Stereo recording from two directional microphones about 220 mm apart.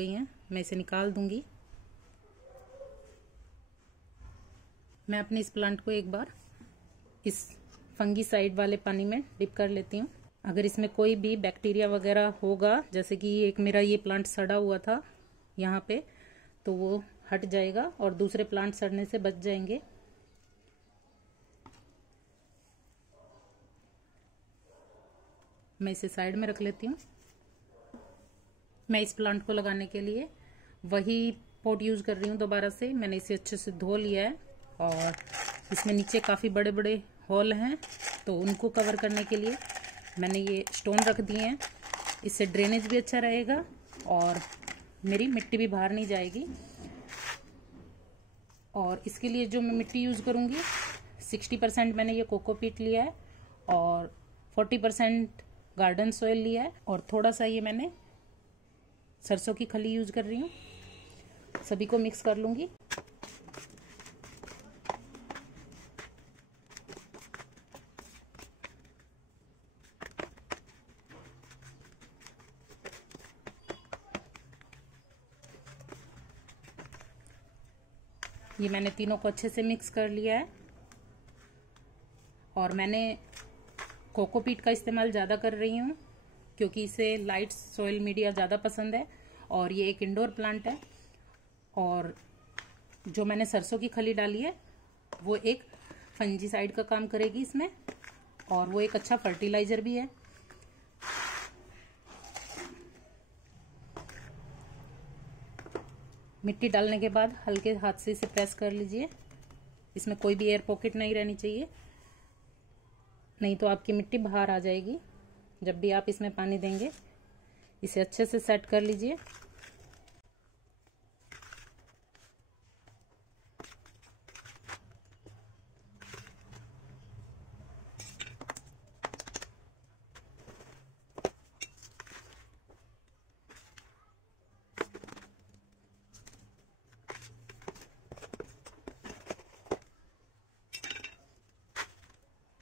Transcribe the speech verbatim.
मैं इसे निकाल दूंगी। मैं अपने इस प्लांट को एक बार इस फंगीसाइड वाले पानी में डिप कर लेती हूँ। अगर इसमें कोई भी बैक्टीरिया वगैरह होगा, जैसे कि एक मेरा ये प्लांट सड़ा हुआ था यहाँ पे, तो वो हट जाएगा और दूसरे प्लांट सड़ने से बच जाएंगे। मैं इसे साइड में रख लेती हूँ। मैं इस प्लांट को लगाने के लिए वही पॉट यूज कर रही हूँ दोबारा से। मैंने इसे अच्छे से धो लिया है और इसमें नीचे काफ़ी बड़े बड़े होल हैं, तो उनको कवर करने के लिए मैंने ये स्टोन रख दिए हैं। इससे ड्रेनेज भी अच्छा रहेगा और मेरी मिट्टी भी बाहर नहीं जाएगी। और इसके लिए जो मैं मिट्टी यूज़ करूँगी, साठ परसेंट मैंने ये कोकोपीट लिया है और चालीस परसेंट गार्डन सॉइल लिया है और थोड़ा सा ये मैंने सरसों की खली यूज़ कर रही हूँ। सभी को मिक्स कर लूँगी। ये मैंने तीनों को अच्छे से मिक्स कर लिया है और मैंने कोकोपीट का इस्तेमाल ज़्यादा कर रही हूँ क्योंकि इसे लाइट सॉइल मीडिया ज़्यादा पसंद है और ये एक इंडोर प्लांट है। और जो मैंने सरसों की खली डाली है वो एक फंजीसाइड का काम करेगी इसमें और वो एक अच्छा फर्टिलाइजर भी है। मिट्टी डालने के बाद हल्के हाथ से इसे प्रेस कर लीजिए। इसमें कोई भी एयर पॉकेट नहीं रहनी चाहिए, नहीं तो आपकी मिट्टी बाहर आ जाएगी जब भी आप इसमें पानी देंगे। इसे अच्छे से सेट कर लीजिए।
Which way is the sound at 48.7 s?
45° right (ahead or behind).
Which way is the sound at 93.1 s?
40° right (ahead or behind).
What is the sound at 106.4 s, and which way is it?
Speech, 40° right (ahead or behind).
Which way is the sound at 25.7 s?
45° right (ahead or behind).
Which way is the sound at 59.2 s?
40° right (ahead or behind).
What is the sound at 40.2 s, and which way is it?
Speech, 45° right (ahead or behind).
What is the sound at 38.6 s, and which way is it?
Speech, 45° right (ahead or behind).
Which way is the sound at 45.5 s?
45° right (ahead or behind).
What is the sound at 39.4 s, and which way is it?
Crumpling, 10° right (ahead or behind).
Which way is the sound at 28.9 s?
40° right (ahead or behind).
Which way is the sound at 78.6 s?
45° right (ahead or behind).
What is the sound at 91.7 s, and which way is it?
A woman's voice, 45° right (ahead or behind).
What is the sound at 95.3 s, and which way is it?
Speech, 45° right (ahead or behind).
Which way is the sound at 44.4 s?
15° right (ahead or behind).